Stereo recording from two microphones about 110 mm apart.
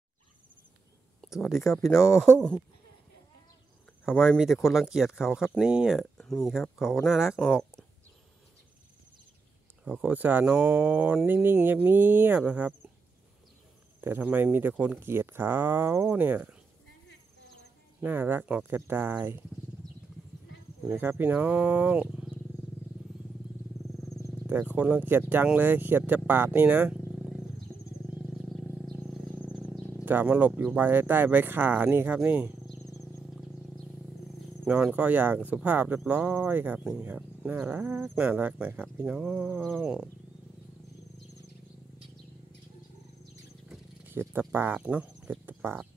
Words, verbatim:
สวัสดีครับพี่น้องทำไมมีแต่คนรังเกียจเขาครับเนี่ยนี่ครับเขาน่ารักออกเขาก็จะนอนนิ่งๆเงียบๆนะครับแต่ทำไมมีแต่คนเกลียดเขาเนี่ยน่ารักออกจะตายเห็นไหมครับพี่น้องแต่คนรังเกียจจังเลยเขียดจะปาดนี่นะจะมาหลบอยู่ใบใต้ใบขานี่ครับนี่นอนก็อย่างสุภาพเรียบร้อยครับนี่ครับน่ารักน่ารักนะครับพี่น้องเขียดตะปาดเนาะเขียดตะปาด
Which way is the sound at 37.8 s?
20° right (ahead or behind).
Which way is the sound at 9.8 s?
15° right (ahead or behind).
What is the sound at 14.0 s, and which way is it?
Speech, 15° right (ahead or behind).